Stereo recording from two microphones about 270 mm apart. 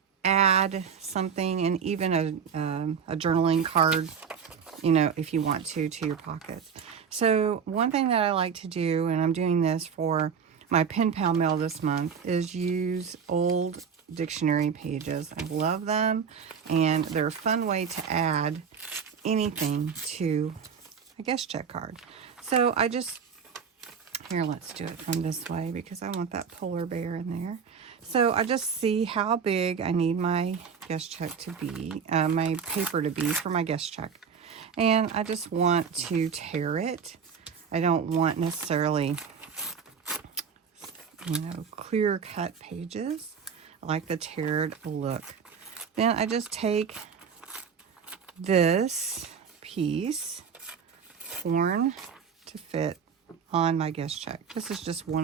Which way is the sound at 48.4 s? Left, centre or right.
Right.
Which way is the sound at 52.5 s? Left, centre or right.
Right.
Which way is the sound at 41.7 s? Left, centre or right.
Right.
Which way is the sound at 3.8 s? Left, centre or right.
Centre.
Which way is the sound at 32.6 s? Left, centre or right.
Centre.